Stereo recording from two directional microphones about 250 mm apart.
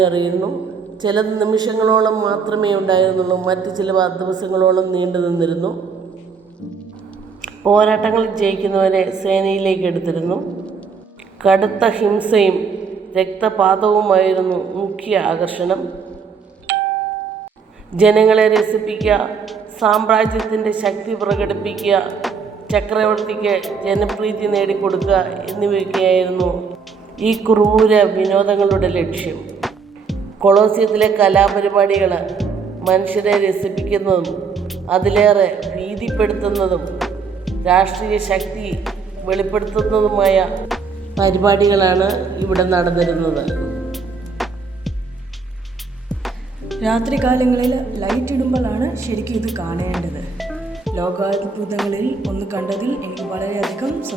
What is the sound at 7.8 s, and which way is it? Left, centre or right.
A man's voice, centre.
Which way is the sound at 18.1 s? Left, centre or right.
Centre.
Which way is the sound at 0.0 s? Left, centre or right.
Centre.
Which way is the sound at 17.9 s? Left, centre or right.
Centre.